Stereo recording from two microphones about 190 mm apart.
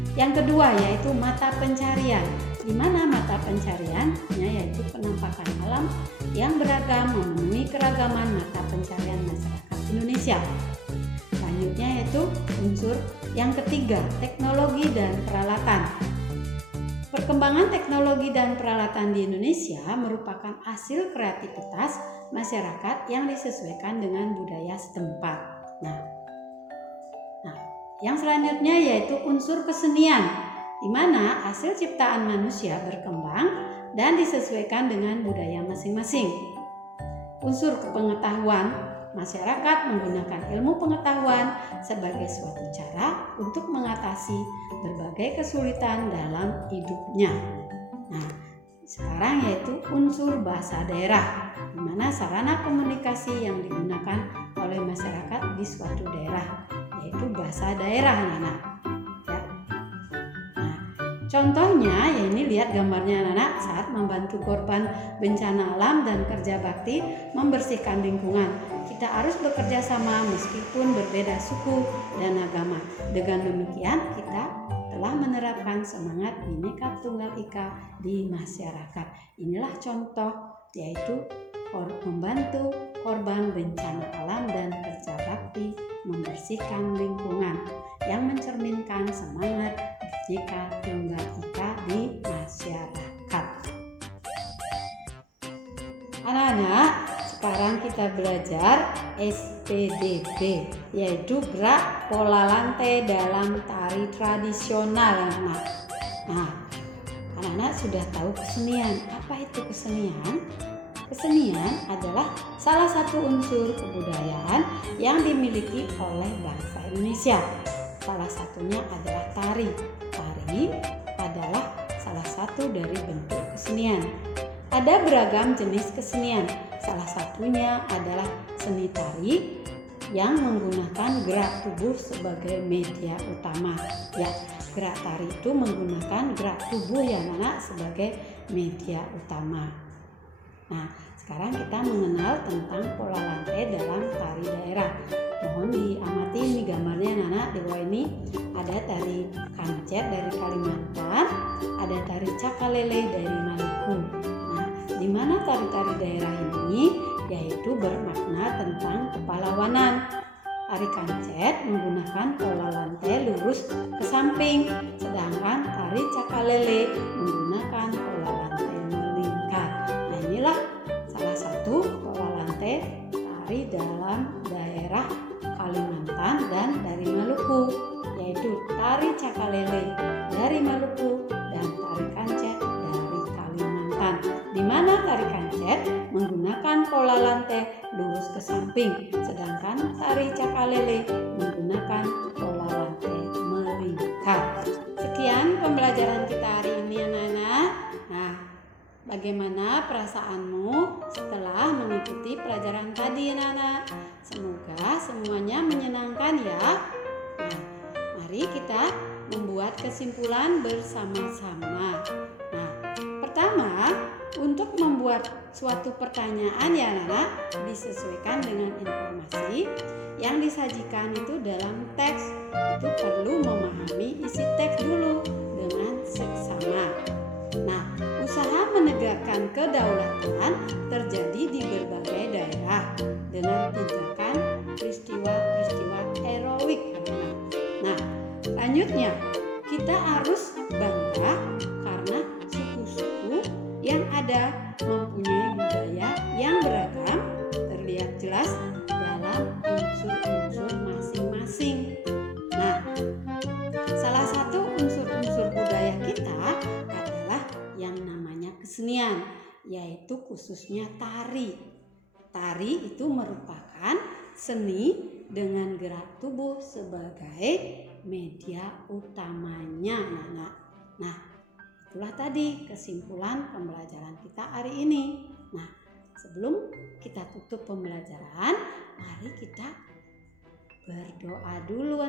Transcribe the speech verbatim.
Yang kedua yaitu mata pencarian, di mana mata pencariannya yaitu penampakan alam yang beragam memenuhi keragaman mata pencarian masyarakat Indonesia. Selanjutnya yaitu unsur yang ketiga, teknologi dan peralatan. Perkembangan teknologi dan peralatan di Indonesia merupakan hasil kreativitas masyarakat yang disesuaikan dengan budaya setempat. Nah, nah yang selanjutnya yaitu unsur kesenian, di mana hasil ciptaan manusia berkembang dan disesuaikan dengan budaya masing-masing. Unsur kepengetahuan, masyarakat menggunakan ilmu pengetahuan sebagai suatu cara untuk mengatasi berbagai kesulitan dalam hidupnya. Nah, sekarang yaitu unsur bahasa daerah, di mana sarana komunikasi yang digunakan oleh masyarakat di suatu daerah, yaitu bahasa daerah, anak-anak. Ya. Nah, contohnya ya ini lihat gambarnya anak-anak saat membantu korban bencana alam dan kerja bakti membersihkan lingkungan. Kita harus bekerja sama meskipun berbeda suku dan agama. Dengan demikian kita telah menerapkan semangat Bhinneka Tunggal Ika di masyarakat. Inilah contoh yaitu membantu korban bencana alam dan kerja bakti membersihkan lingkungan yang mencerminkan semangat Bhinneka Tunggal Ika di masyarakat. Anak-anak, sekarang kita belajar S P D B, yaitu gerak pola lantai dalam tari tradisional. Nah, nah anak-anak sudah tahu kesenian. Apa itu kesenian? Kesenian adalah salah satu unsur kebudayaan yang dimiliki oleh bangsa Indonesia. Salah satunya adalah tari. Tari adalah salah satu dari bentuk kesenian. Ada beragam jenis kesenian. Salah satunya adalah seni tari yang menggunakan gerak tubuh sebagai media utama. Ya, gerak tari itu menggunakan gerak tubuh ya anak sebagai media utama. Nah, sekarang kita mengenal tentang pola lantai dalam tari daerah. Mohon diamati ini gambarnya anak-anak. Di bawah ini ada tari kancet dari Kalimantan, ada tari cakalele dari Maluku. Nah, di mana tari-tari daerah ini yaitu bermakna tentang kepahlawanan. Tari kancet menggunakan pola lantai lurus ke samping, sedangkan tari cakalele menggunakan pola lantai melingkar. Nah, inilah salah satu pola lantai tari dalam daerah Kalimantan dan dari Maluku, yaitu tari cakalele dari Maluku dan tari kancet dari Kalimantan. Di mana tari kancet menggunakan pola lantai lurus ke samping, sedangkan tari cakalele menggunakan pola lantai melingkar. Sekian pembelajaran kita hari ini anak-anak. Nah, bagaimana perasaanmu setelah mengikuti pelajaran tadi anak-anak? Semoga semuanya menyenangkan ya. Nah, mari kita membuat kesimpulan bersama-sama. Nah, pertama, untuk membuat suatu pertanyaan ya anak-anak disesuaikan dengan informasi yang disajikan itu dalam teks. Itu perlu memahami isi teks dulu dengan seksama. Nah, usaha menegakkan kedaulatan terjadi di berbagai daerah dengan tindakan peristiwa-peristiwa heroik. Nah, selanjutnya kita harus bangga karena suku-suku yang ada mempunyai budaya yang beragam terlihat jelas dalam unsur-unsur masing-masing. Nah, salah satu unsur-unsur budaya kita adalah yang namanya kesenian, yaitu khususnya tari. Tari itu merupakan seni dengan gerak tubuh sebagai media utamanya, anak-anak. Nah, itulah tadi kesimpulan pembelajaran kita hari ini. Nah, sebelum kita tutup pembelajaran, mari kita berdoa dulu.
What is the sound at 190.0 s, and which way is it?
A woman's voice, 30° left (ahead or behind).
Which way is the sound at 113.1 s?
Centre (ahead or behind).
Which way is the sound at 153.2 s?
Centre (ahead or behind).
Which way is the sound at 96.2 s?
30° left (ahead or behind).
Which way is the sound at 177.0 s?
Centre (ahead or behind).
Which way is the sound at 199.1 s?
35° left (ahead or behind).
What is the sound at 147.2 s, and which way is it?
Speech, 30° left (ahead or behind).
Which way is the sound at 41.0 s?
30° left (ahead or behind).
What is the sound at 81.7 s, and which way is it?
Speech, centre (ahead or behind).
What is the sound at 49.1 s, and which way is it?
A woman's voice, 35° left (ahead or behind).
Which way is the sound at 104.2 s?
30° left (ahead or behind).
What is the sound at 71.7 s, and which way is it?
A woman's voice, 30° left (ahead or behind).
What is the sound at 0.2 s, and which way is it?
A woman's voice, 30° left (ahead or behind).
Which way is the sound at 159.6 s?
30° left (ahead or behind).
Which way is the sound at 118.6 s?
Centre (ahead or behind).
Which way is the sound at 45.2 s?
30° left (ahead or behind).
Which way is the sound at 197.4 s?
30° left (ahead or behind).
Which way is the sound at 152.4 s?
30° left (ahead or behind).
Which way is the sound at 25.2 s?
30° left (ahead or behind).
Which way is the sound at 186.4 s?
30° left (ahead or behind).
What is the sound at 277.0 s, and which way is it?
A woman's voice, 30° left (ahead or behind).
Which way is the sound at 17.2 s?
30° left (ahead or behind).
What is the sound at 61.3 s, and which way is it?
A woman's voice, 30° left (ahead or behind).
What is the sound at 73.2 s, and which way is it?
A woman's voice, 35° left (ahead or behind).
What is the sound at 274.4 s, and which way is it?
A woman's voice, 35° left (ahead or behind).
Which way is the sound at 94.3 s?
Centre (ahead or behind).